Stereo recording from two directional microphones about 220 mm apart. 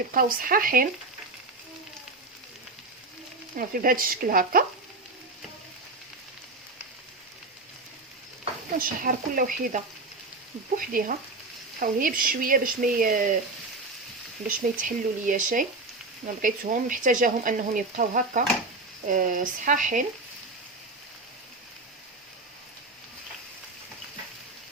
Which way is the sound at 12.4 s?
40° right (ahead or behind).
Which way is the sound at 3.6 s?
40° right (ahead or behind).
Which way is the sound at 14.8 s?
35° right (ahead or behind).